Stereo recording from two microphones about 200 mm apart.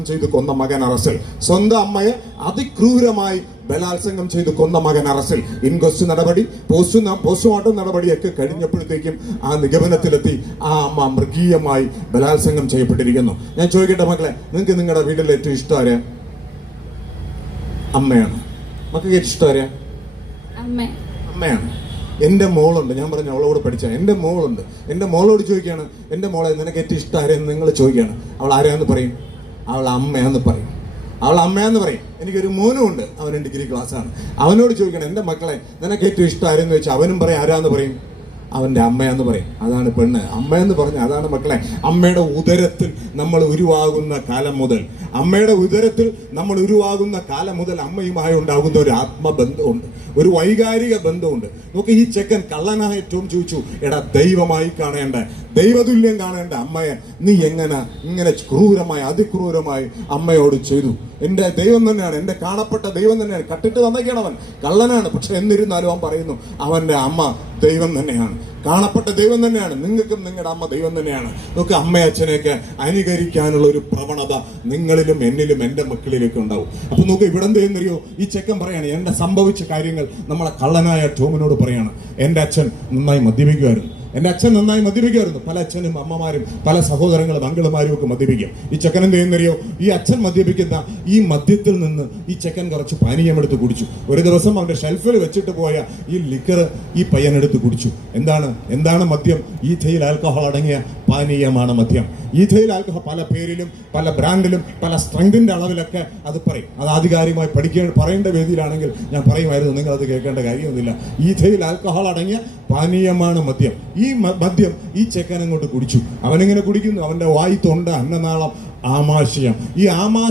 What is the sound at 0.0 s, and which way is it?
A man's voice, 20° right (ahead or behind).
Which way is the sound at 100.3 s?
40° right (ahead or behind).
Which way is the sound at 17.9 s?
20° right (ahead or behind).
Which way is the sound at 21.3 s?
20° right (ahead or behind).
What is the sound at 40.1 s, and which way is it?
A man's voice, 25° right (ahead or behind).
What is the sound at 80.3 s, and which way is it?
A man's voice, 35° right (ahead or behind).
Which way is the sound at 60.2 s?
25° right (ahead or behind).